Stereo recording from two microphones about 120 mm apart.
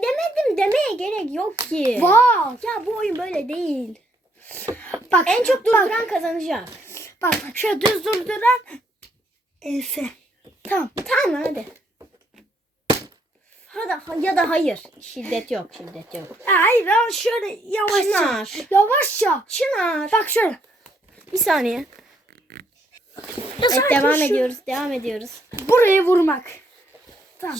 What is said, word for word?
demedim demeye gerek yok ki. Wow. Ya bu oyun böyle değil. Bak en çok durduran bak, kazanacak. Bak şöyle düz durduran E'si. Tamam. Tamam hadi. Hadi ya da hayır. Şiddet yok, şiddet yok. Hayır ama şöyle yavaşça. Çınar. Yavaşça. Çınar. Bak şöyle. Bir saniye. Evet, devam şu... ediyoruz, devam ediyoruz. Buraya vurmak. Tamam.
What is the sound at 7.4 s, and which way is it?
A child's voice, 15° left (ahead or behind).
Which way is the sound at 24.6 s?
Centre (ahead or behind).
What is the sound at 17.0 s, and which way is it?
A woman's voice, 5° left (ahead or behind).